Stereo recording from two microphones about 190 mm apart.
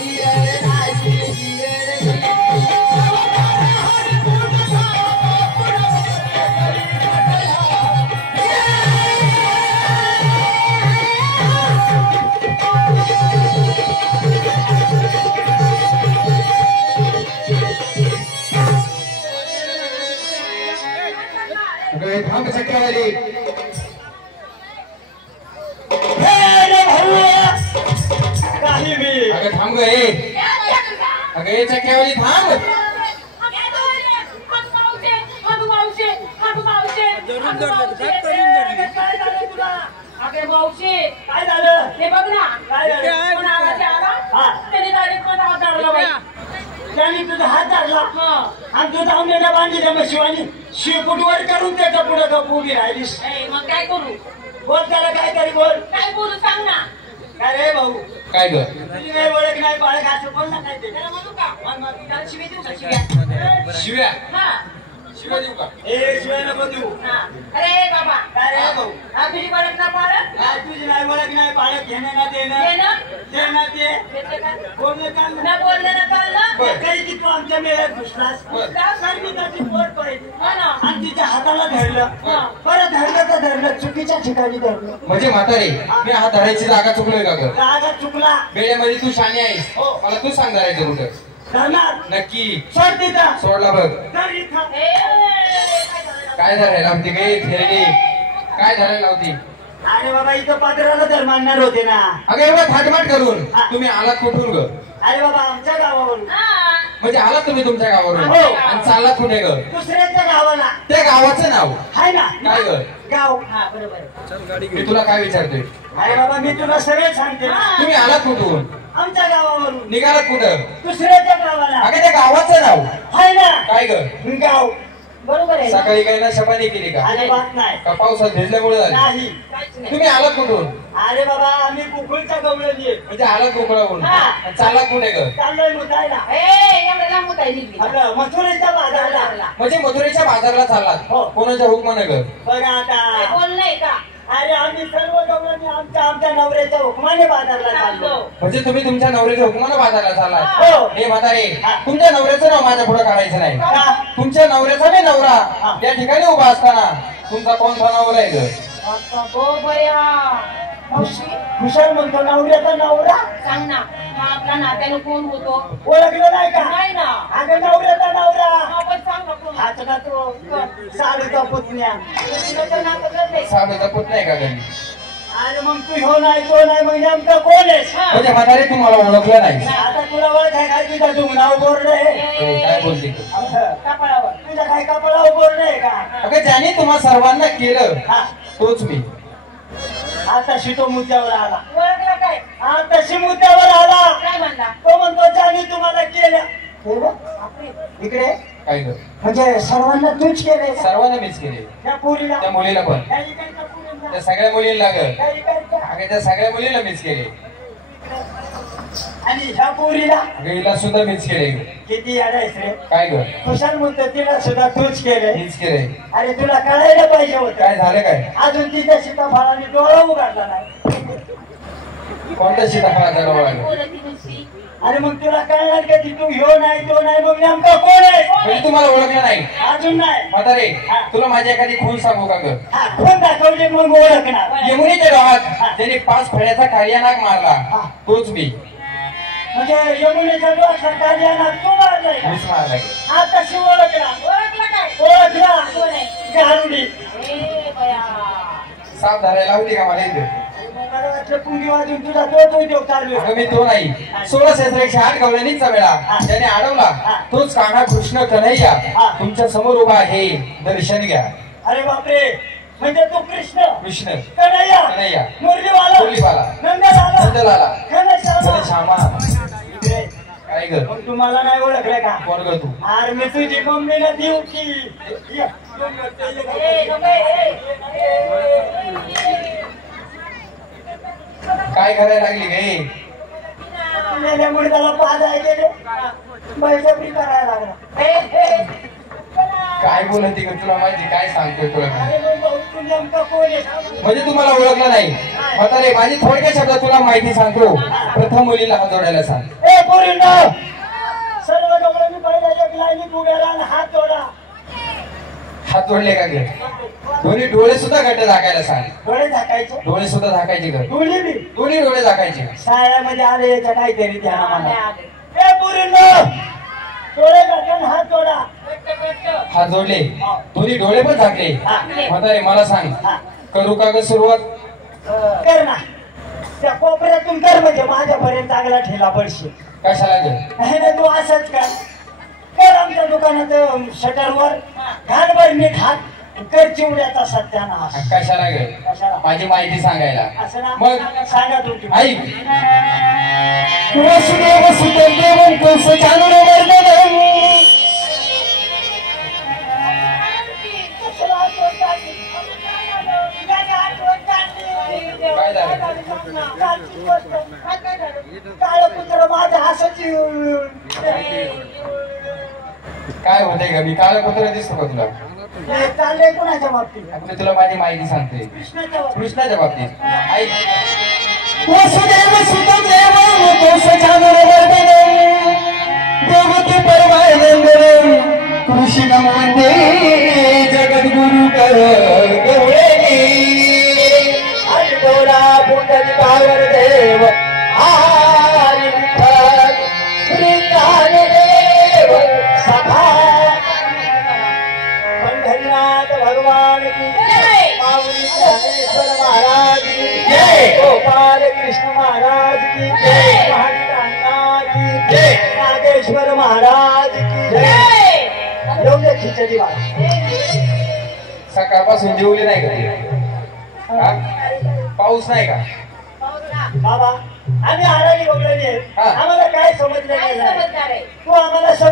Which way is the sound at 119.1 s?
20° left (ahead or behind).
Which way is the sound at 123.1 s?
35° left (ahead or behind).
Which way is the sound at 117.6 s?
20° left (ahead or behind).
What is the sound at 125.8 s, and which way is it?
A woman's voice, 50° left (ahead or behind).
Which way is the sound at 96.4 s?
60° left (ahead or behind).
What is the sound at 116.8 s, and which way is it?
A man's voice, 20° left (ahead or behind).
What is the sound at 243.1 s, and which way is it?
A man's voice, 25° left (ahead or behind).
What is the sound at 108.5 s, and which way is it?
A man's voice, 55° left (ahead or behind).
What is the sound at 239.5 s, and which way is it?
A man's voice, 25° left (ahead or behind).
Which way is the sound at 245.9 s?
30° left (ahead or behind).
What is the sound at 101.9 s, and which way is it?
A man's voice, 60° left (ahead or behind).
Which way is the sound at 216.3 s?
20° left (ahead or behind).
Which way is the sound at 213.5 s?
25° left (ahead or behind).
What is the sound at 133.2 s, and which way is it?
A man's voice, 25° left (ahead or behind).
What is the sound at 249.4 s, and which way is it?
A man's voice, 50° left (ahead or behind).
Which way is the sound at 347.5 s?
20° left (ahead or behind).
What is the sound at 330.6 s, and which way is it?
Music, 30° left (ahead or behind).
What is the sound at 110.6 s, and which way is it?
A man's voice, 60° left (ahead or behind).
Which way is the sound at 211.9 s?
20° left (ahead or behind).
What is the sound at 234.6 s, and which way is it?
A man's voice, 35° left (ahead or behind).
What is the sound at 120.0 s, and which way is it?
A man's voice, 55° left (ahead or behind).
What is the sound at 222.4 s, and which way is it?
A man's voice, 50° left (ahead or behind).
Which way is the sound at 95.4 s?
60° left (ahead or behind).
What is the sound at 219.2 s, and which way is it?
A man's voice, 40° left (ahead or behind).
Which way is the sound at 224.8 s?
25° left (ahead or behind).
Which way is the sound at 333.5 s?
25° left (ahead or behind).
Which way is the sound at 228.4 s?
30° left (ahead or behind).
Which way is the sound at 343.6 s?
30° left (ahead or behind).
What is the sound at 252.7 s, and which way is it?
A man's voice, 20° left (ahead or behind).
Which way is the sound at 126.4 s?
40° left (ahead or behind).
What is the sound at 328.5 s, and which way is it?
Music, 20° left (ahead or behind).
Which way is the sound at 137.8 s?
25° left (ahead or behind).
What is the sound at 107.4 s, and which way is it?
A man's voice, 60° left (ahead or behind).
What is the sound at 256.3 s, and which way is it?
A man's voice, 25° left (ahead or behind).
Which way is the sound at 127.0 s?
25° left (ahead or behind).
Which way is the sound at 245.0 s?
50° left (ahead or behind).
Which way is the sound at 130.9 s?
25° left (ahead or behind).